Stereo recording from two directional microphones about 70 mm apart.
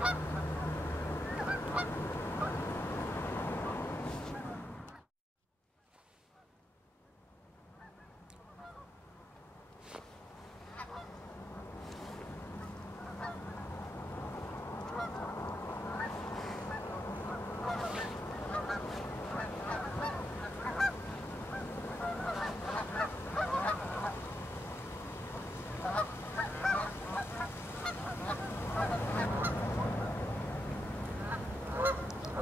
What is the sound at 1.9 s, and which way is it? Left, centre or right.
Goose, left.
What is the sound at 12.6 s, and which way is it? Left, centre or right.
Goose, left.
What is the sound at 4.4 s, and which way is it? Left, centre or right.
Artillery fire, left.